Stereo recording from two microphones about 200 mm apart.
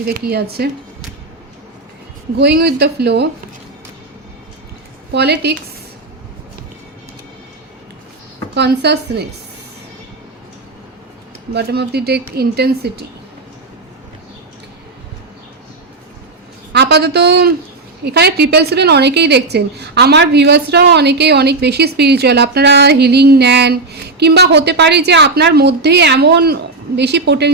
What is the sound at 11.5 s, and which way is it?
Speech, 55° right (ahead or behind).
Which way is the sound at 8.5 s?
55° right (ahead or behind).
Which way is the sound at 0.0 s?
50° right (ahead or behind).